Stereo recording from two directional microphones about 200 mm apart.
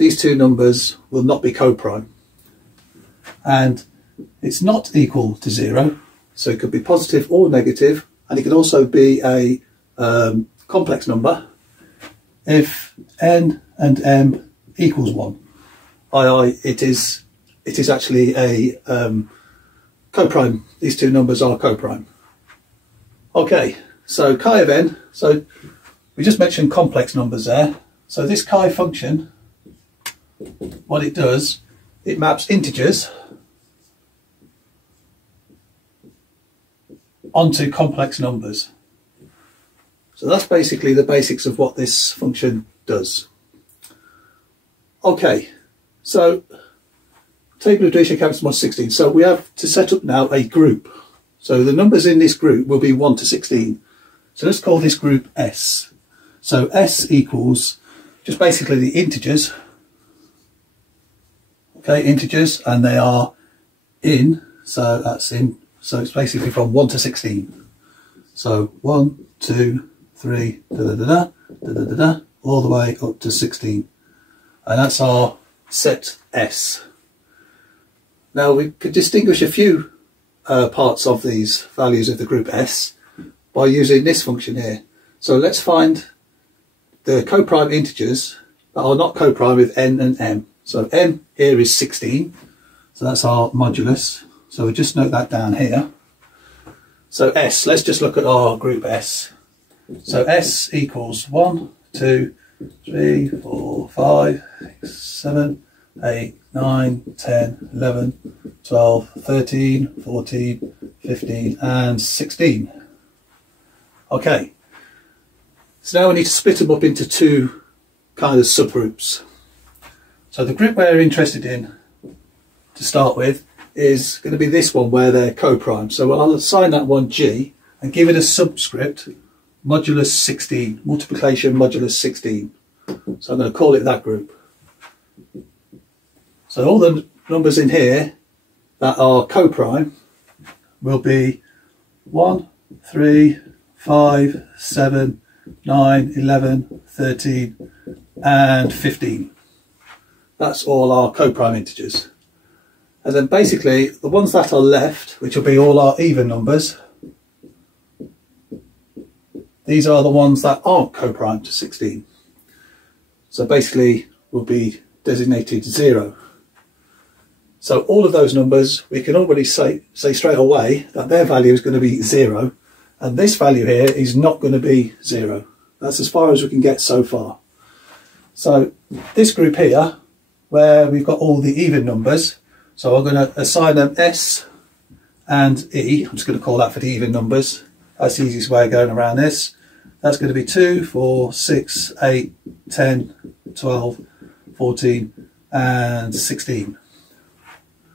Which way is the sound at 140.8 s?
Centre (ahead or behind).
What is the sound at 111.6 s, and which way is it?
Speech, centre (ahead or behind).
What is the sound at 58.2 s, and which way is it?
Speech, 10° right (ahead or behind).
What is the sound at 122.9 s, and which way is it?
Speech, centre (ahead or behind).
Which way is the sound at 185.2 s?
Centre (ahead or behind).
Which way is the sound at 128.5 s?
Centre (ahead or behind).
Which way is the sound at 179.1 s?
Centre (ahead or behind).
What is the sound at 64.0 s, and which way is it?
Speech, 10° left (ahead or behind).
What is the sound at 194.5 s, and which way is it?
Speech, centre (ahead or behind).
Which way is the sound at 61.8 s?
5° left (ahead or behind).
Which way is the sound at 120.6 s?
5° right (ahead or behind).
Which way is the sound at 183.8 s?
20° right (ahead or behind).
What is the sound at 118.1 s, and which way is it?
Speech, 20° right (ahead or behind).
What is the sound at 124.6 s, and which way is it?
Speech, 20° right (ahead or behind).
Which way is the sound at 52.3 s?
20° right (ahead or behind).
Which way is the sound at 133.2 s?
25° right (ahead or behind).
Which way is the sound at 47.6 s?
15° right (ahead or behind).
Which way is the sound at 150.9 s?
20° right (ahead or behind).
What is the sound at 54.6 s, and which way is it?
Speech, centre (ahead or behind).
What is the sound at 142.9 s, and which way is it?
Speech, centre (ahead or behind).